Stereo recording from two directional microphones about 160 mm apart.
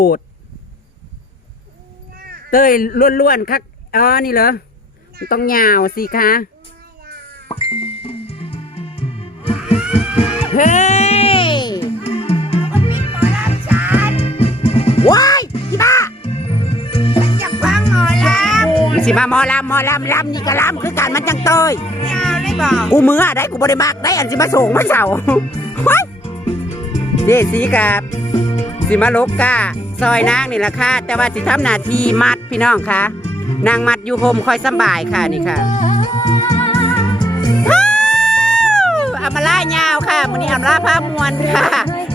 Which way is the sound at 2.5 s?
60° left (ahead or behind).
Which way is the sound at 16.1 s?
35° left (ahead or behind).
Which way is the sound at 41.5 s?
Centre (ahead or behind).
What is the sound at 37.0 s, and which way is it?
Music, 30° left (ahead or behind).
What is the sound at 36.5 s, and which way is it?
Music, 40° left (ahead or behind).